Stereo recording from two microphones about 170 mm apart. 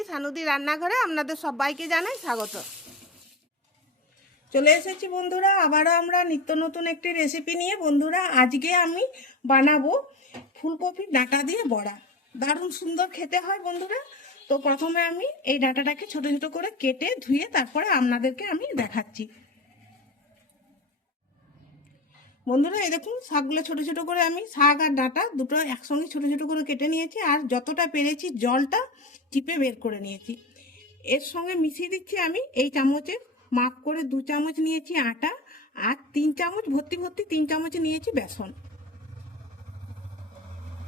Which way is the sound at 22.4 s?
50° left (ahead or behind).